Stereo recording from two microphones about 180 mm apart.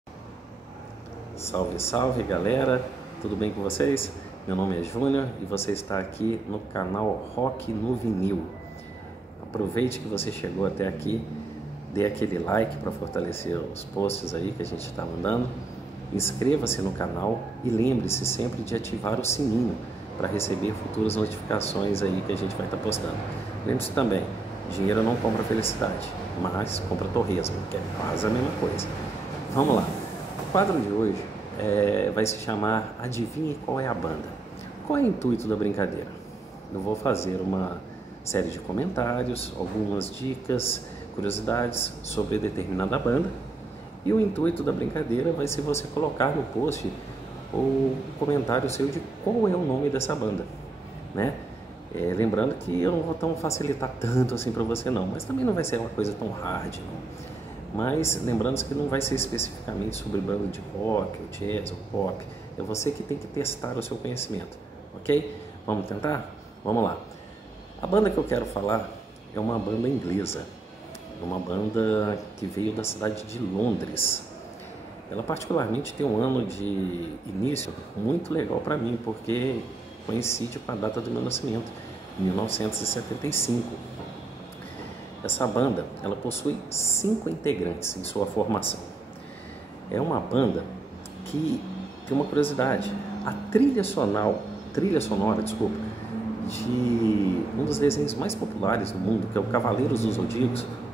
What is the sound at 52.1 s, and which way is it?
Speech, 15° left (ahead or behind).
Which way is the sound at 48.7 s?
15° left (ahead or behind).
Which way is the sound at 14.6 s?
35° left (ahead or behind).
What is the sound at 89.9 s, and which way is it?
Speech, 15° left (ahead or behind).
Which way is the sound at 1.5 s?
15° left (ahead or behind).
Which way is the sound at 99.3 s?
15° left (ahead or behind).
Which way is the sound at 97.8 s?
35° left (ahead or behind).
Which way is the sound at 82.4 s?
35° left (ahead or behind).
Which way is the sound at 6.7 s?
20° left (ahead or behind).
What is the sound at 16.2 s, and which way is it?
Speech, 15° left (ahead or behind).